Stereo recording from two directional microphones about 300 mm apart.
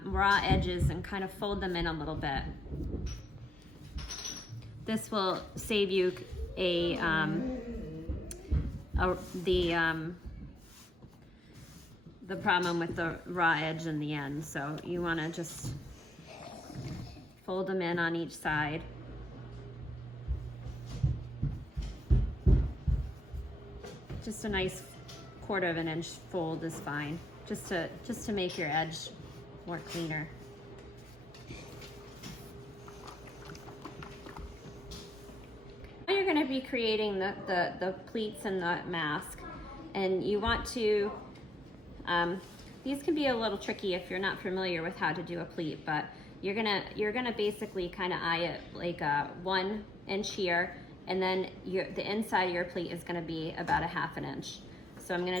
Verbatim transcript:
raw edges and kind of fold them in a little bit. This will save you a, um, a the um, the problem with the raw edge in the end. So you want to just fold them in on each side. Just a nice quarter of an inch fold is fine, just to just to make your edge more cleaner. Now you're going to be creating the, the, the pleats and the mask, and you want to, um, these can be a little tricky if you're not familiar with how to do a pleat, but you're gonna you're gonna basically kind of eye it like a one inch here, and then your, the inside of your pleat is going to be about a half an inch. So I'm going to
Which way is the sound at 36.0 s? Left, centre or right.
Centre.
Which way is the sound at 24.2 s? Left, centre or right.
Centre.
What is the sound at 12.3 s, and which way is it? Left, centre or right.
Speech, centre.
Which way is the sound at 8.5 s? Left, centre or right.
Centre.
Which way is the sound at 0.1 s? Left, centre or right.
Centre.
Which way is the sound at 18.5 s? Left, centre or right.
Centre.